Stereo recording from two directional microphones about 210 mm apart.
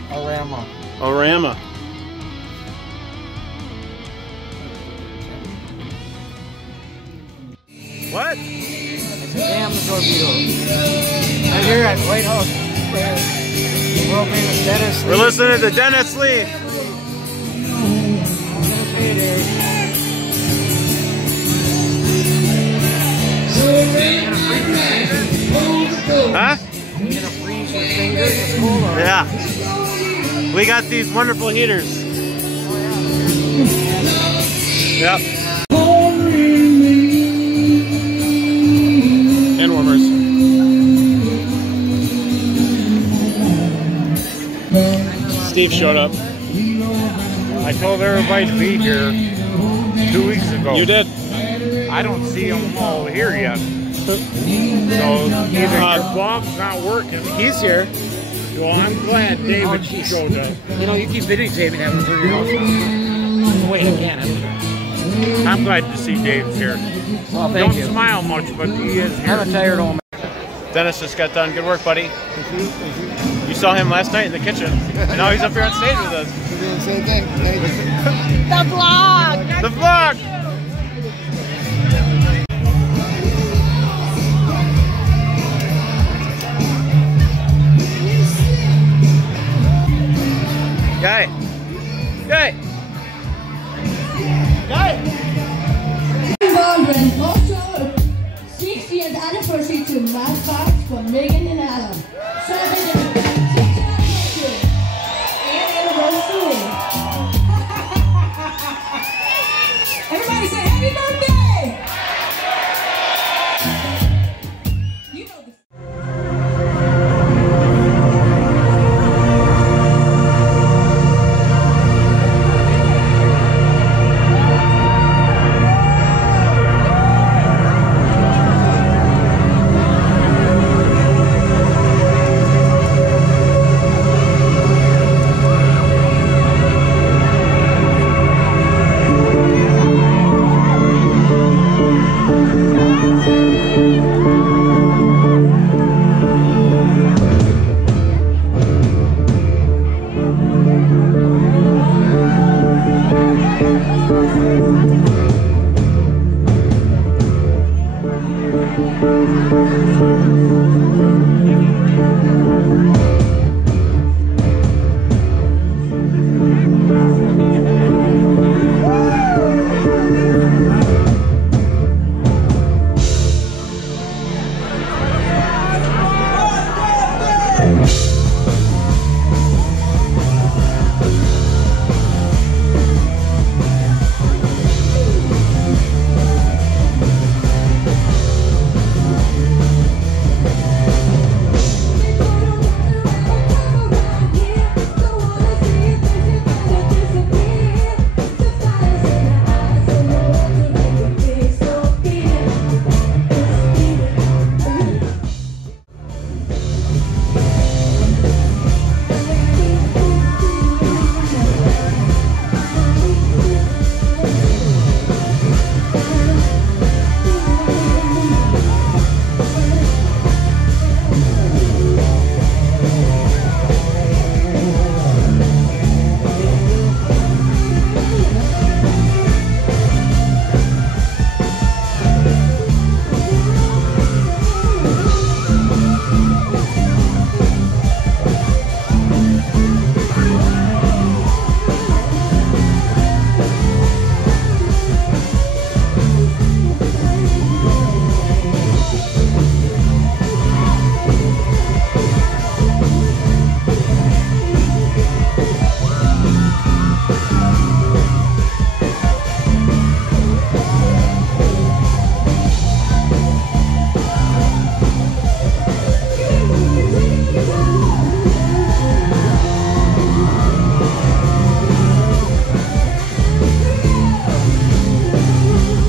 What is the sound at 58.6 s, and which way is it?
Speech, 45° left (ahead or behind).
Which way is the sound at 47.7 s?
5° left (ahead or behind).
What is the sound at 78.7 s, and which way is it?
Speech, 25° left (ahead or behind).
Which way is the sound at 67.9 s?
10° left (ahead or behind).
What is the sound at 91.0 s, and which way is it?
Speech, 15° right (ahead or behind).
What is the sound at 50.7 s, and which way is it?
Speech, 30° right (ahead or behind).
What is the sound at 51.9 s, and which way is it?
Speech, centre (ahead or behind).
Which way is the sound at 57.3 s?
15° left (ahead or behind).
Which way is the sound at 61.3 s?
60° right (ahead or behind).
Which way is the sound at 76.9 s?
40° right (ahead or behind).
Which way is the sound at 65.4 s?
5° left (ahead or behind).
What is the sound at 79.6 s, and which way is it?
A man's voice, centre (ahead or behind).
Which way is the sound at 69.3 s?
10° right (ahead or behind).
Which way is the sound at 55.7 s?
30° right (ahead or behind).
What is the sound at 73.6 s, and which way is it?
A man's voice, centre (ahead or behind).